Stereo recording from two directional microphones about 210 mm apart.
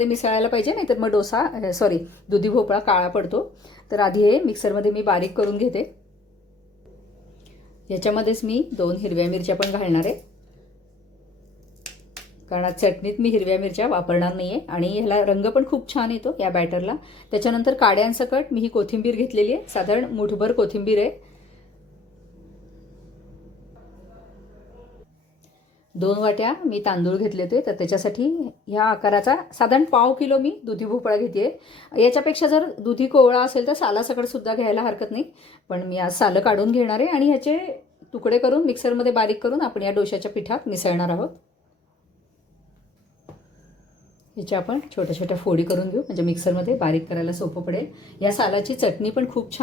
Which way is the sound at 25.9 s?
25° left (ahead or behind).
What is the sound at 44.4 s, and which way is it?
Speech, 25° left (ahead or behind).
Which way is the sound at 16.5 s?
25° left (ahead or behind).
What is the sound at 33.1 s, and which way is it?
Speech, 25° left (ahead or behind).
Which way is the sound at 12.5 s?
30° left (ahead or behind).